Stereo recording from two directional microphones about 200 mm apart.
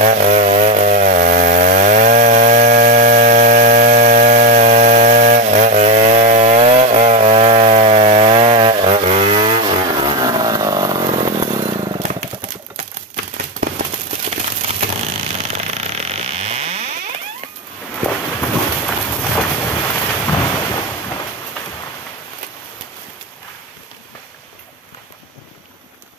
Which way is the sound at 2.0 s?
40° right (ahead or behind).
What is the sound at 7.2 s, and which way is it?
Chainsaw, 35° right (ahead or behind).